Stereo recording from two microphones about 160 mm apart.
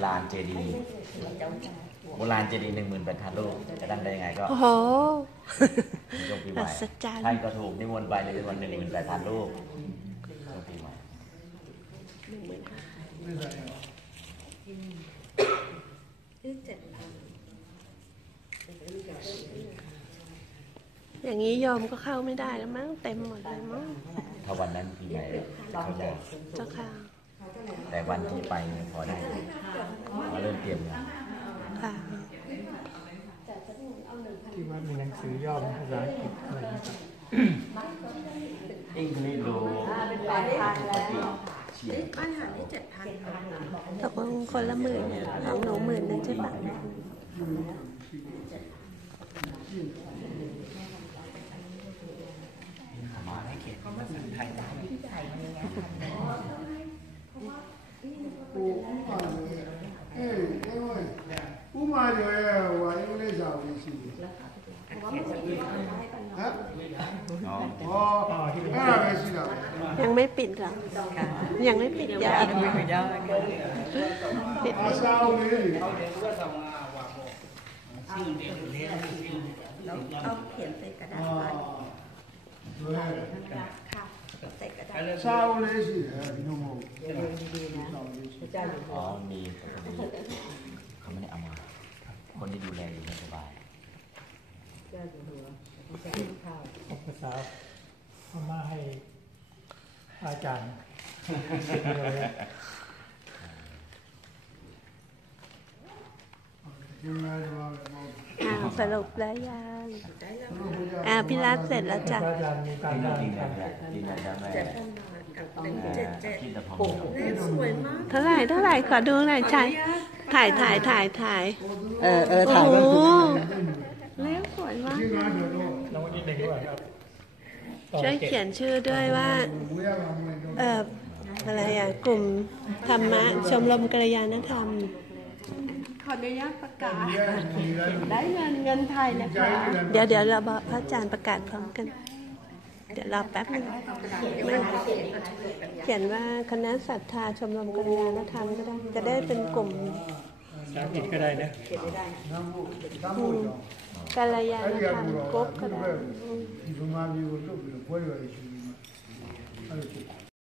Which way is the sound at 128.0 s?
5° right (ahead or behind).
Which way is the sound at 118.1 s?
5° left (ahead or behind).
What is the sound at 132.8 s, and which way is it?
A woman's voice, 40° left (ahead or behind).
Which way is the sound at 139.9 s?
25° left (ahead or behind).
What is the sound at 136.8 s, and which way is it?
A woman's voice, 10° left (ahead or behind).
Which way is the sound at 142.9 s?
Centre (ahead or behind).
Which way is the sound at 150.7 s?
65° right (ahead or behind).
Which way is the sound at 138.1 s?
25° left (ahead or behind).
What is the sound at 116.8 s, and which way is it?
Speech, 70° left (ahead or behind).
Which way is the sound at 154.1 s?
Centre (ahead or behind).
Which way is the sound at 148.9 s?
20° left (ahead or behind).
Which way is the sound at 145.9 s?
15° left (ahead or behind).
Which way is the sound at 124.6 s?
15° left (ahead or behind).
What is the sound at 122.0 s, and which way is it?
Speech, 30° left (ahead or behind).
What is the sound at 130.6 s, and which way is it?
Speech, 20° left (ahead or behind).